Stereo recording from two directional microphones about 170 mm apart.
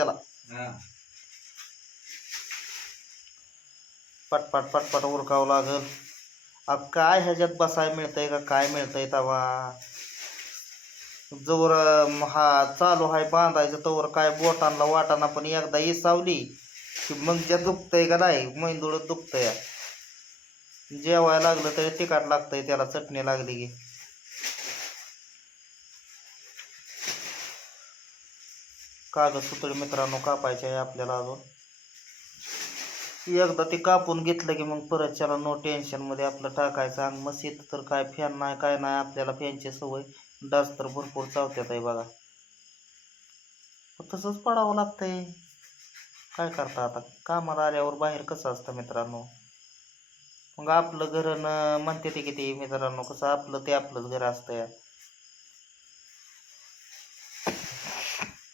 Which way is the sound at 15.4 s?
10° right (ahead or behind).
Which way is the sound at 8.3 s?
20° left (ahead or behind).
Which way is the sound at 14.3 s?
20° left (ahead or behind).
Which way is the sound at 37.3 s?
15° left (ahead or behind).